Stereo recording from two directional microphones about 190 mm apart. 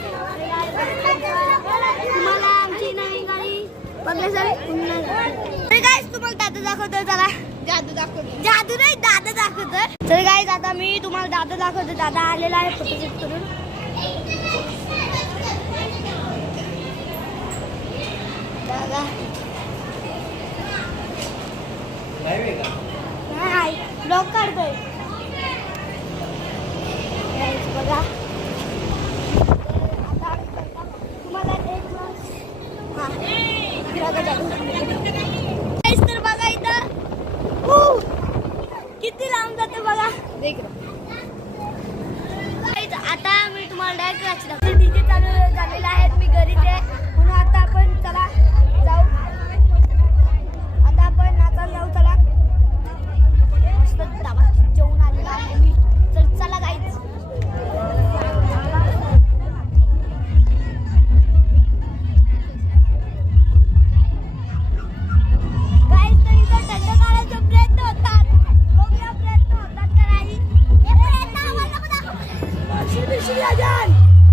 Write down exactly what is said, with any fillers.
तुम्हाला आमची नवीन गाडी तर गाईस तुम्हाला दादा दाखवतोय. चला जादू दाखवतो. जादू नाही दादा दाखवतोय. तर गाईस आता मी तुम्हाला दादा दाखवतो. दादा आलेला आहे फोटोशूट करून. दादा हाय ब्लॉग काढतोय बघा. आता तुम्हाला एक तर बघा इथं किती लांब जाते बघा. आता मी तुम्हाला डायरेक्ट डीजे चालू झालेला आहे. मी घरीच आहे म्हणून आता आपण चला जाऊ. आता आपण नाचायला जाऊ. चला मस्त दाबात जेवून आलेला आहे मी. चल चला गाईच.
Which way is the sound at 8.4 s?
20° left (ahead or behind).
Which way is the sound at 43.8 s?
5° left (ahead or behind).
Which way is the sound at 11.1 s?
10° left (ahead or behind).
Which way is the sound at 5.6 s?
15° left (ahead or behind).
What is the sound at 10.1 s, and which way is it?
A child's voice, 10° right (ahead or behind).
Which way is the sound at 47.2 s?
10° left (ahead or behind).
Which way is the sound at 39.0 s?
Centre (ahead or behind).